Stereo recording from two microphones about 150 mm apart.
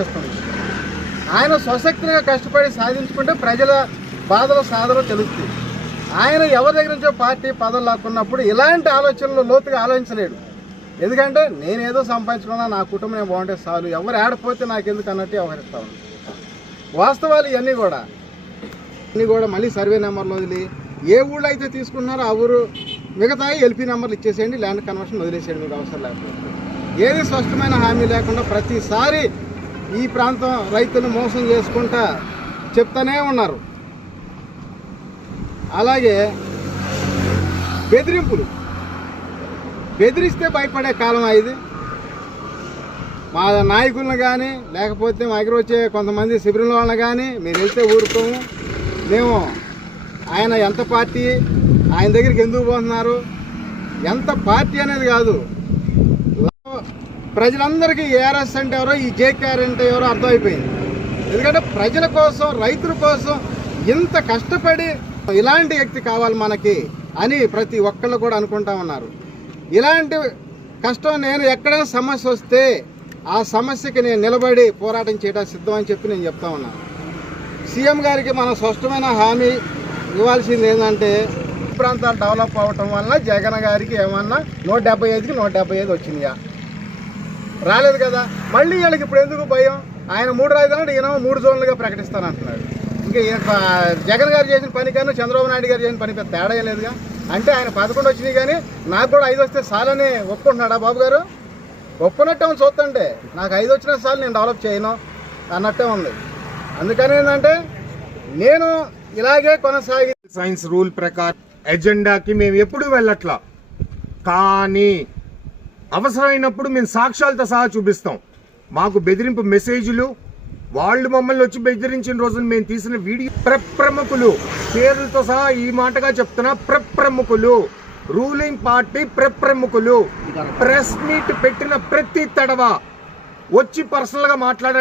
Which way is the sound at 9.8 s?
5° right (ahead or behind).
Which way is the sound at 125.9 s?
10° right (ahead or behind).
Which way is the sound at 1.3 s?
25° right (ahead or behind).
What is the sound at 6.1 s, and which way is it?
Speech, 25° right (ahead or behind).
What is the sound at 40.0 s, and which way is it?
Speech, centre (ahead or behind).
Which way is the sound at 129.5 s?
35° right (ahead or behind).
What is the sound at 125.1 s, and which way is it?
Speech, 30° right (ahead or behind).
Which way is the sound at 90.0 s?
20° right (ahead or behind).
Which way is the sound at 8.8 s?
25° right (ahead or behind).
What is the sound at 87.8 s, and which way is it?
Speech, 25° right (ahead or behind).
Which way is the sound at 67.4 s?
5° right (ahead or behind).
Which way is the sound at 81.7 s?
25° right (ahead or behind).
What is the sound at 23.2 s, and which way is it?
Speech, centre (ahead or behind).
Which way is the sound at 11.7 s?
Centre (ahead or behind).